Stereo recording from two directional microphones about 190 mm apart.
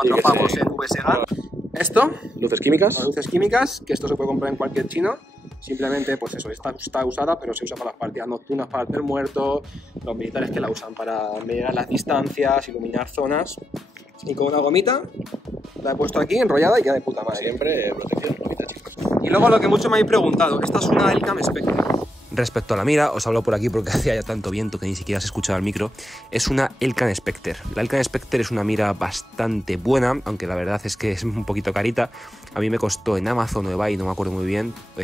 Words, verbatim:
cuatro pavos en V S G A. Esto, luces químicas. Luces químicas, que esto se puede comprar en cualquier chino. Simplemente, pues eso, está, está usada, pero se usa para las partidas nocturnas, para el muerto, los militares que la usan para medir las distancias, iluminar zonas. Y con una gomita la he puesto aquí enrollada y queda de puta madre. Siempre protección, gomita, chicos. Y luego lo que muchos me habéis preguntado, esta es una Elcam Spectre. Respecto a la mira, os hablo por aquí porque hacía ya tanto viento que ni siquiera se escuchaba el micro. Es una Elcam Spectre. La Elcam Spectre es una mira bastante buena, aunque la verdad es que es un poquito carita. A mí me costó en Amazon o eBay, no me acuerdo muy bien,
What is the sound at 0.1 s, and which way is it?
Speech, 10° right (ahead or behind).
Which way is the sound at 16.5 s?
15° right (ahead or behind).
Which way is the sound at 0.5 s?
Centre (ahead or behind).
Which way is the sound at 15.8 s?
15° left (ahead or behind).